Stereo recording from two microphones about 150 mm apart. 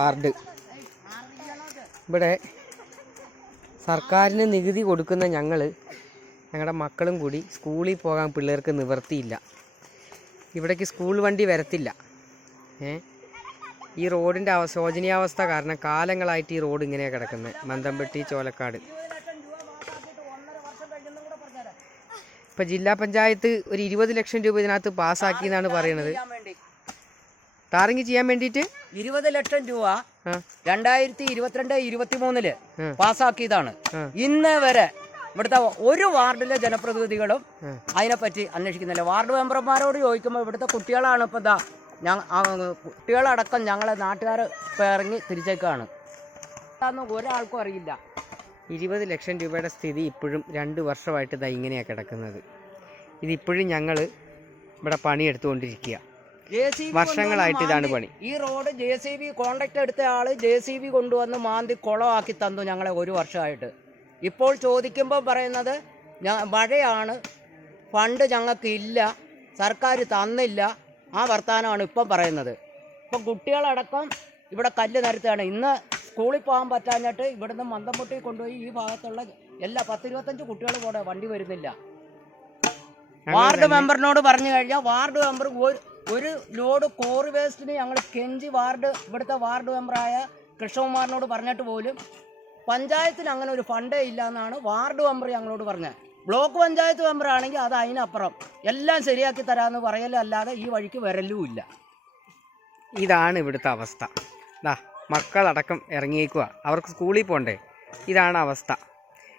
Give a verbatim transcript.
Card ഇവിടെ സർക്കാരിന് നികുതി കൊടുക്കുന്ന ഞങ്ങൾ ഞങ്ങളുടെ മക്കളും കൂടി സ്കൂളിൽ പോകാൻ പിള്ളേർക്ക് നിവർത്തിയില്ല. ഇവിടേക്ക് സ്കൂൾ വണ്ടി വരത്തില്ല. ഏ ഈ റോഡിൻ്റെ അവ ശോചനീയാവസ്ഥ കാരണം കാലങ്ങളായിട്ട് ഈ റോഡ് ഇങ്ങനെയാണ് കിടക്കുന്നത്. മന്തംപെട്ടി ചോലക്കാട്. ഇപ്പം ജില്ലാ പഞ്ചായത്ത് ഒരു ഇരുപത് ലക്ഷം രൂപ ഇതിനകത്ത് പാസ്സാക്കി എന്നാണ് പറയുന്നത്. ടാറിങ് ചെയ്യാൻ വേണ്ടിയിട്ട് ഇരുപത് ലക്ഷം രൂപ രണ്ടായിരത്തി ഇരുപത്തിരണ്ട് ഇരുപത്തി മൂന്നില് പാസ്സാക്കിയതാണ്. ഇന്ന് വരെ ഇവിടുത്തെ ഒരു വാർഡിലെ ജനപ്രതിനിധികളും അതിനെപ്പറ്റി അന്വേഷിക്കുന്നില്ല. വാർഡ് മെമ്പർമാരോട് ചോദിക്കുമ്പോൾ ഇവിടുത്തെ കുട്ടികളാണ് ഇപ്പം ഇതാ ഞാൻ കുട്ടികളടക്കം ഞങ്ങളെ നാട്ടുകാർ ഇറങ്ങി തിരിച്ചേക്കാണ്. ഒരാൾക്കും അറിയില്ല. ഇരുപത് ലക്ഷം രൂപയുടെ സ്ഥിതി ഇപ്പോഴും രണ്ട് വർഷമായിട്ട് ഇതാ ഇങ്ങനെയാണ് കിടക്കുന്നത്. ഇതിപ്പോഴും ഞങ്ങൾ ഇവിടെ പണിയെടുത്തുകൊണ്ടിരിക്കുക. വർഷങ്ങളായിട്ട് ഇതാണ് പണി. ഈ road J C B contract എടുത്ത ആള് ജെ സി ബി കൊണ്ടുവന്ന് മാന്തി കുളമാക്കി തന്നു ഞങ്ങളെ ഒരു വർഷമായിട്ട്. ഇപ്പോൾ ചോദിക്കുമ്പോൾ പറയുന്നത് മഴയാണ്, ഫണ്ട് ഞങ്ങൾക്ക് ഇല്ല, സർക്കാർ തന്നില്ല, ആ വർത്തമാനമാണ് ഇപ്പം പറയുന്നത്. ഇപ്പം കുട്ടികളടക്കം ഇവിടെ കല്ല് നിരത്തുകയാണ്. ഇന്ന് സ്കൂളിൽ പോകാൻ പറ്റാഞ്ഞിട്ട് ഇവിടുന്ന് മന്തംപൊട്ടി കൊണ്ടുപോയി ഈ ഭാഗത്തുള്ള എല്ലാ പത്തിരുപത്തഞ്ച് കുട്ടികൾ കൂടെ വണ്ടി വരുന്നില്ല. വാർഡ് മെമ്പറിനോട് പറഞ്ഞു കഴിഞ്ഞാൽ വാർഡ് മെമ്പർ ഒരു ഒരു ലോഡ് കോറി വേസ്റ്റിന് ഞങ്ങൾ കെഞ്ചി വാർഡ് ഇവിടുത്തെ വാർഡ് മെമ്പറായ കൃഷ്ണകുമാറിനോട് പറഞ്ഞിട്ട് പോലും പഞ്ചായത്തിന് അങ്ങനെ ഒരു ഫണ്ടേ ഇല്ല എന്നാണ് വാർഡ് മെമ്പർ ഞങ്ങളോട് പറഞ്ഞത്. ബ്ലോക്ക് പഞ്ചായത്ത് മെമ്പറാണെങ്കിൽ അത് അതിനപ്പുറം എല്ലാം ശരിയാക്കി തരാമെന്ന് പറയലല്ലാതെ ഈ വഴിക്ക് വരലുമില്ല. ഇതാണ് ഇവിടുത്തെ അവസ്ഥ. ദാ മക്കളടക്കം ഇറങ്ങിയേക്കുക, അവർക്ക് സ്കൂളിൽ പോകണ്ടേ. ഇതാണ് അവസ്ഥ.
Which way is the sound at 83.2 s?
Centre (ahead or behind).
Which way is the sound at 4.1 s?
20° right (ahead or behind).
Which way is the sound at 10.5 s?
Centre (ahead or behind).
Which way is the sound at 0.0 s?
25° right (ahead or behind).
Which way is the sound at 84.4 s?
15° right (ahead or behind).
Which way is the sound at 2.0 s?
15° right (ahead or behind).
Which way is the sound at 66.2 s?
20° right (ahead or behind).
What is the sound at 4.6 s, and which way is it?
Speech, 15° right (ahead or behind).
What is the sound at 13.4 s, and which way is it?
Speech, centre (ahead or behind).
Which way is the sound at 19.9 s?
15° right (ahead or behind).